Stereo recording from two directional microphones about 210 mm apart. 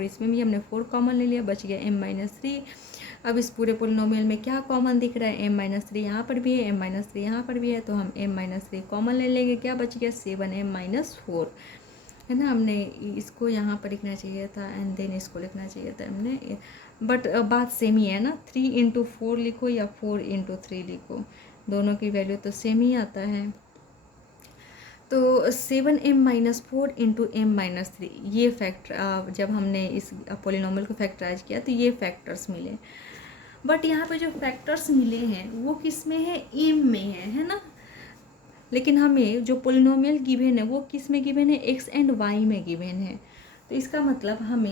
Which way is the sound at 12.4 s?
60° left (ahead or behind).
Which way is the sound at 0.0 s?
50° left (ahead or behind).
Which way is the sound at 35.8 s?
60° left (ahead or behind).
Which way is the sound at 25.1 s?
55° left (ahead or behind).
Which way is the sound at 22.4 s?
50° left (ahead or behind).